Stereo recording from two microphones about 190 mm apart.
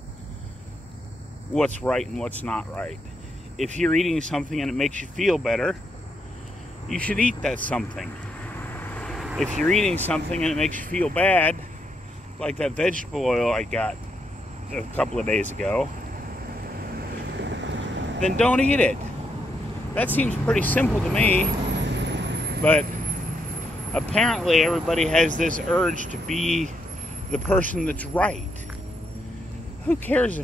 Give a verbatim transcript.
what's right and what's not right. If you're eating something and it makes you feel better, you should eat that something. If you're eating something and it makes you feel bad, like that vegetable oil I got a couple of days ago, then don't eat it. That seems pretty simple to me, but apparently everybody has this urge to be the person that's right. Who cares if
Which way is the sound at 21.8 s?
65° right (ahead or behind).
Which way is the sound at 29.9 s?
10° left (ahead or behind).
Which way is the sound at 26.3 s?
Centre (ahead or behind).